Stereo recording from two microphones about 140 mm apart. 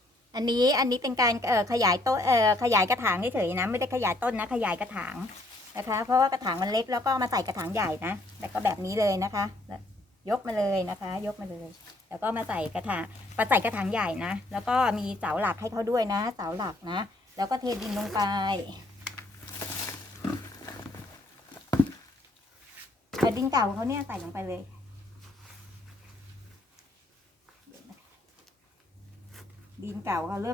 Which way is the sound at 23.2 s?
25° right (ahead or behind).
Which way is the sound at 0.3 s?
30° right (ahead or behind).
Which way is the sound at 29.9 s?
20° right (ahead or behind).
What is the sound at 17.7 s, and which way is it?
Speech, centre (ahead or behind).